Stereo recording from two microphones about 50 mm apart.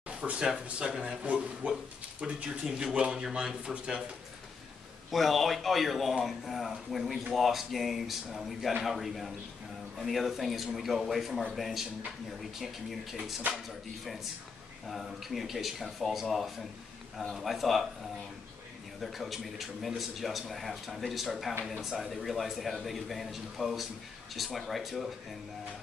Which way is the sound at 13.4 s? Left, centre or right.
Right.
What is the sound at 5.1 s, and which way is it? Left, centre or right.
Speech, centre.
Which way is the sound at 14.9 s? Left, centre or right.
Centre.